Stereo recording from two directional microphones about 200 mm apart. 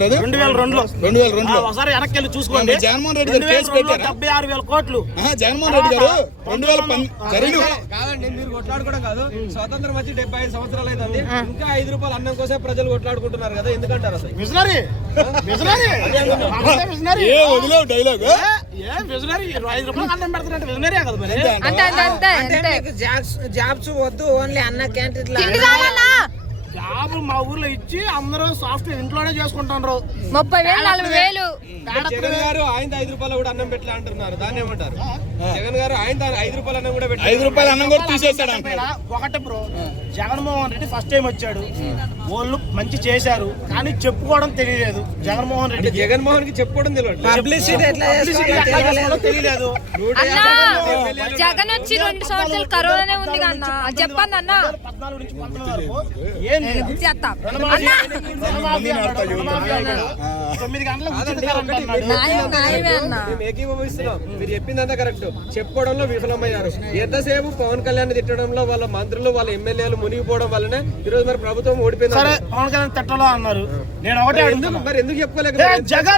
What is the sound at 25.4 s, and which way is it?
A child's voice, centre (ahead or behind).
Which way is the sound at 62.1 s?
25° left (ahead or behind).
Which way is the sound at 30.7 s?
5° right (ahead or behind).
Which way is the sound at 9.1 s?
40° right (ahead or behind).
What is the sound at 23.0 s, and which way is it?
Speech, 55° right (ahead or behind).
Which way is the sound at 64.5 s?
45° right (ahead or behind).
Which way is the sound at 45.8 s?
50° right (ahead or behind).